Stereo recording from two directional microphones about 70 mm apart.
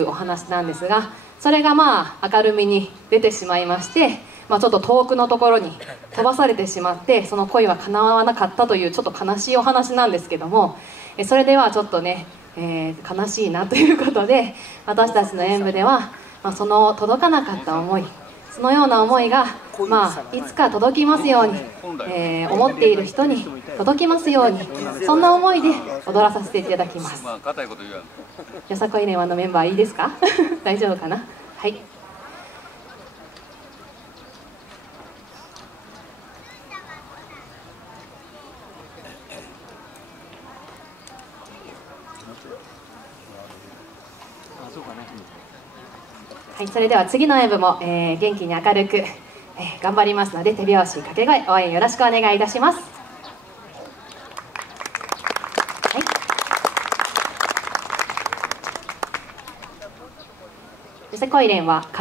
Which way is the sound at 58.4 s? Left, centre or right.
Right.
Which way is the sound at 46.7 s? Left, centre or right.
Right.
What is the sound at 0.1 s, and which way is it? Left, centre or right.
A woman's voice, right.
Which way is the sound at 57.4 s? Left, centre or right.
Left.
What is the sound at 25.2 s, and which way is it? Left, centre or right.
A woman's voice, right.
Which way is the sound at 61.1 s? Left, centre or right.
Right.